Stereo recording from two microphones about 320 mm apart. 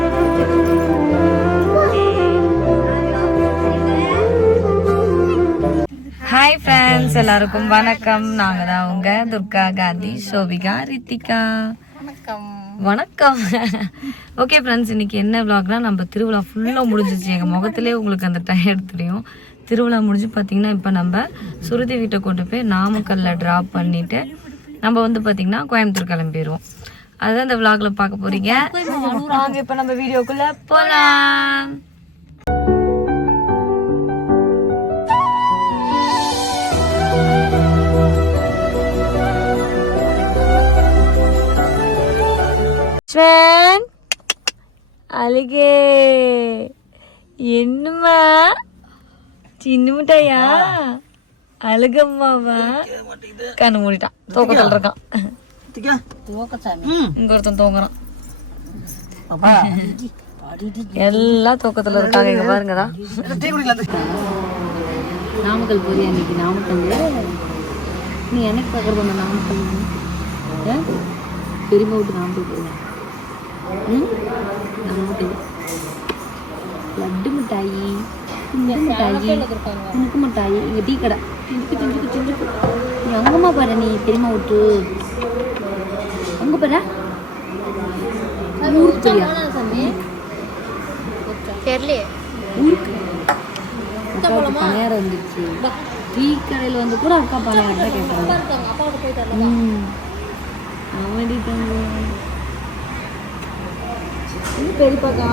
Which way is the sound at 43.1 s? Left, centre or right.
Centre.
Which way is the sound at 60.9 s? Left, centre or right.
Centre.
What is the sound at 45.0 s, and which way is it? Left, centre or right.
A woman's voice, centre.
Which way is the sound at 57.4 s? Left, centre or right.
Left.